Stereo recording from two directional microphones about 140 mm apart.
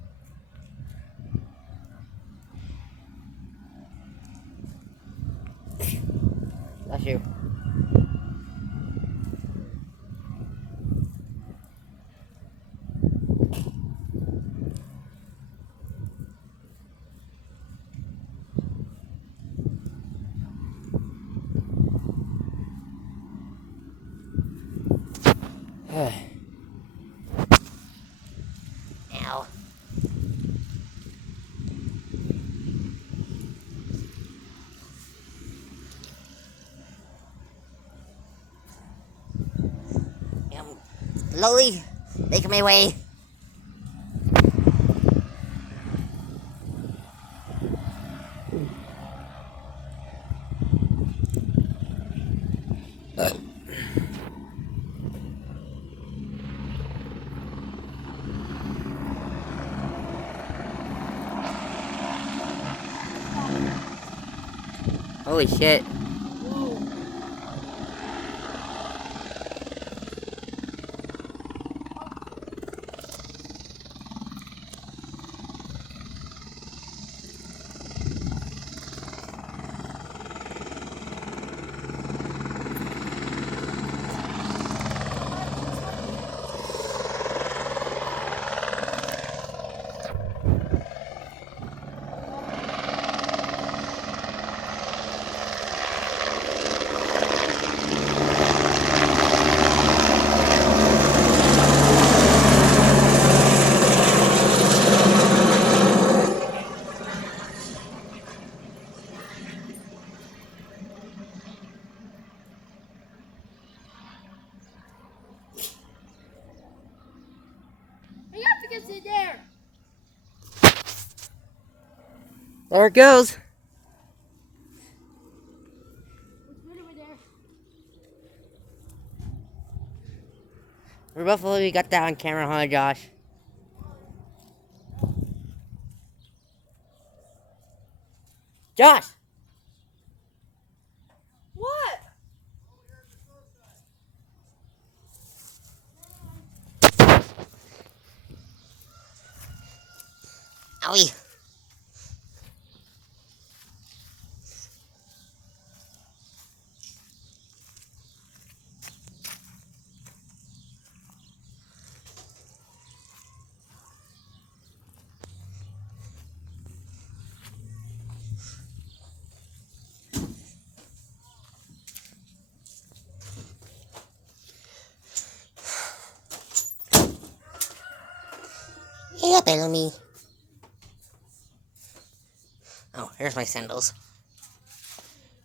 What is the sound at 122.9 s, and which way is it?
Speech, 5° right (ahead or behind).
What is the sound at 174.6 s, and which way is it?
Gasp, 5° left (ahead or behind).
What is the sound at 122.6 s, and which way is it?
Speech, 25° right (ahead or behind).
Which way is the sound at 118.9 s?
70° left (ahead or behind).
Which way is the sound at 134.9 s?
40° right (ahead or behind).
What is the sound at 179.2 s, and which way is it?
A child's voice, 15° left (ahead or behind).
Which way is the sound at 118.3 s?
70° left (ahead or behind).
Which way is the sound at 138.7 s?
40° left (ahead or behind).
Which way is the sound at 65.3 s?
15° left (ahead or behind).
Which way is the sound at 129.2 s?
25° right (ahead or behind).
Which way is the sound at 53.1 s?
35° left (ahead or behind).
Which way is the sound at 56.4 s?
35° left (ahead or behind).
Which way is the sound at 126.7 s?
25° left (ahead or behind).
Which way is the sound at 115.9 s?
Centre (ahead or behind).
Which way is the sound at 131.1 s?
Centre (ahead or behind).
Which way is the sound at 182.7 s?
5° left (ahead or behind).